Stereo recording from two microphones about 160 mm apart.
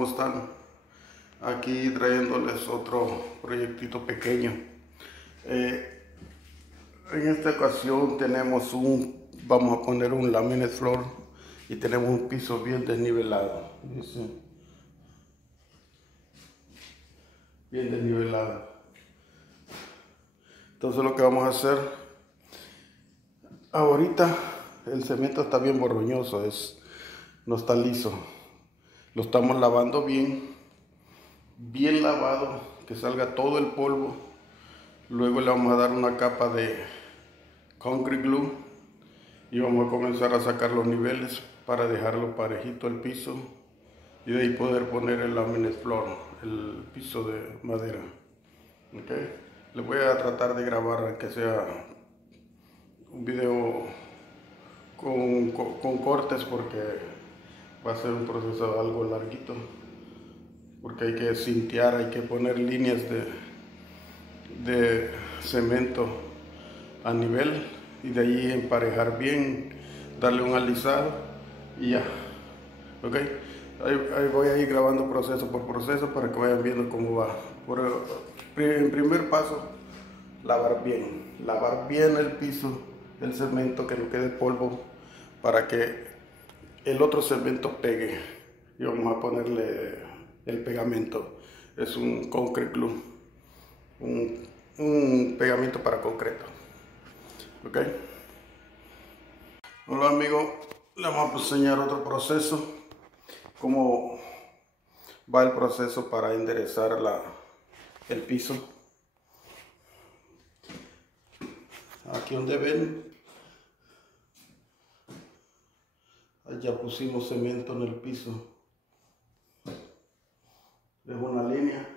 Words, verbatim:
¿Cómo están? Aquí trayéndoles otro proyectito pequeño. Eh, en esta ocasión tenemos un, vamos a poner un laminate floor y tenemos un piso bien desnivelado. ¿Dice? Bien desnivelado. Entonces lo que vamos a hacer, ahorita el cemento está bien borroñoso, es, no está liso. Lo estamos lavando bien, bien lavado, que salga todo el polvo. Luego le vamos a dar una capa de concrete glue y vamos a comenzar a sacar los niveles para dejarlo parejito el piso y de ahí poder poner el laminate floor, el piso de madera. ¿Okay? Les voy a tratar de grabar que sea un video con, con, con cortes porque va a ser un proceso algo larguito, porque hay que cintear, hay que poner líneas de, de cemento a nivel y de ahí emparejar bien, darle un alisado y ya. Ok, ahí, ahí voy a ir grabando proceso por proceso para que vayan viendo cómo va. Por el, en primer paso, lavar bien, lavar bien el piso, el cemento, que no quede polvo, para que el otro cemento pegue. Y vamos a ponerle el pegamento, es un concrete glue, un, un pegamento para concreto. Ok, hola amigos, le vamos a enseñar otro proceso, cómo va el proceso para enderezar la, el piso. Aquí donde ven, ya pusimos cemento en el piso. Es una línea.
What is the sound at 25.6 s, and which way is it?
A man's voice, 5° right (ahead or behind).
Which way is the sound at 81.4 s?
20° left (ahead or behind).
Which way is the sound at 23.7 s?
20° right (ahead or behind).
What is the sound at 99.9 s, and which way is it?
Speech, centre (ahead or behind).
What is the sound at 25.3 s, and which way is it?
A man's voice, 20° left (ahead or behind).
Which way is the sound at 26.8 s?
15° right (ahead or behind).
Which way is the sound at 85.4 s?
5° left (ahead or behind).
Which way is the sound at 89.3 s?
5° right (ahead or behind).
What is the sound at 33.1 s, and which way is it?
A man's voice, centre (ahead or behind).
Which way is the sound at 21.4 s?
10° right (ahead or behind).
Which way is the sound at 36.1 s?
5° left (ahead or behind).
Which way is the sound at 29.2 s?
5° right (ahead or behind).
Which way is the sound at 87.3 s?
5° left (ahead or behind).